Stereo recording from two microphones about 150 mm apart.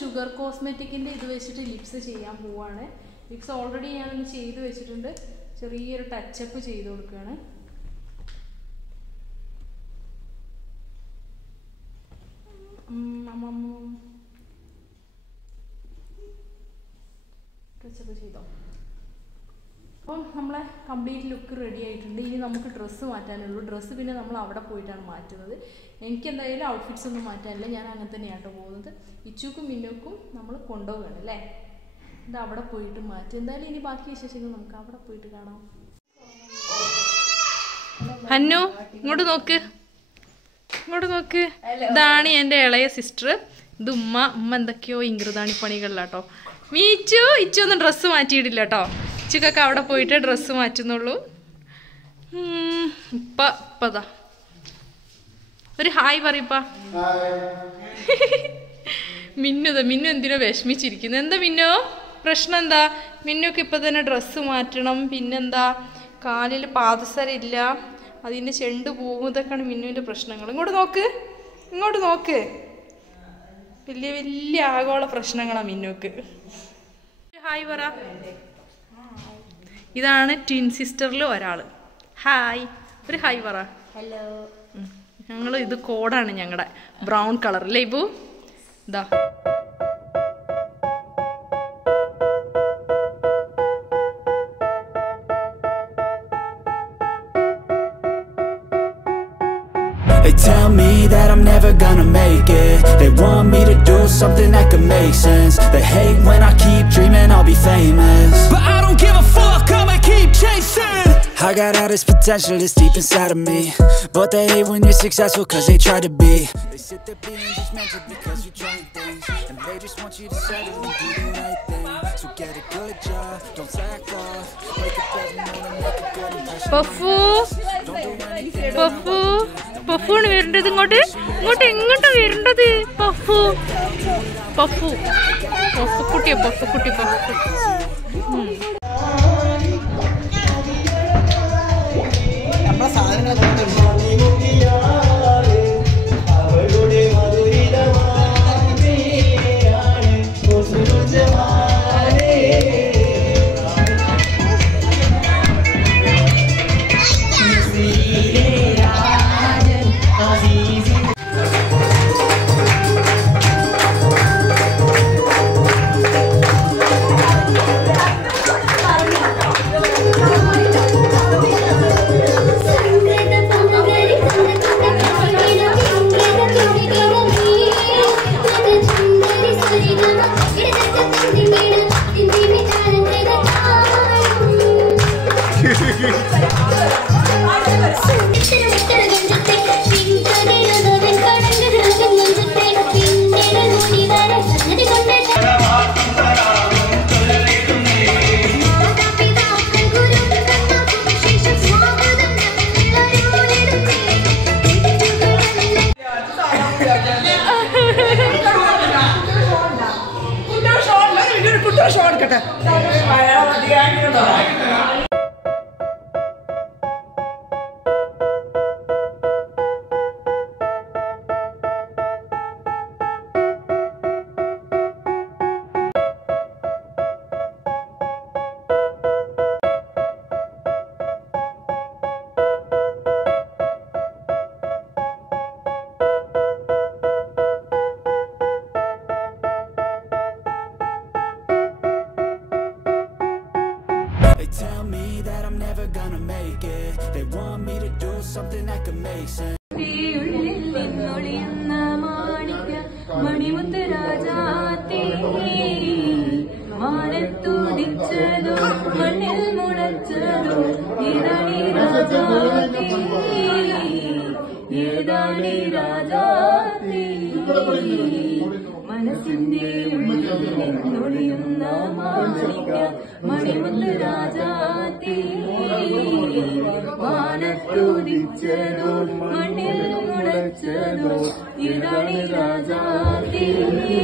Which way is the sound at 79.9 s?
10° left (ahead or behind).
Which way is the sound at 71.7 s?
Centre (ahead or behind).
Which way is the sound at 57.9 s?
10° left (ahead or behind).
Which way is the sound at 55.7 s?
5° left (ahead or behind).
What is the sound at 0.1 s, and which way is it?
A woman's voice, 20° right (ahead or behind).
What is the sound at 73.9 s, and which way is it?
A woman's voice, centre (ahead or behind).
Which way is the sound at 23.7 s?
20° right (ahead or behind).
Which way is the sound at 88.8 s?
5° left (ahead or behind).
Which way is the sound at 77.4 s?
5° left (ahead or behind).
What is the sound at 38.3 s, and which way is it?
Speech, 10° left (ahead or behind).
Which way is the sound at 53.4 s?
5° left (ahead or behind).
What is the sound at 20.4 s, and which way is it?
A woman's voice, 15° right (ahead or behind).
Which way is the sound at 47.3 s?
15° left (ahead or behind).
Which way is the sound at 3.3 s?
10° right (ahead or behind).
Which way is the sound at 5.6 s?
20° right (ahead or behind).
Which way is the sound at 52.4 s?
5° left (ahead or behind).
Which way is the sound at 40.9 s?
5° left (ahead or behind).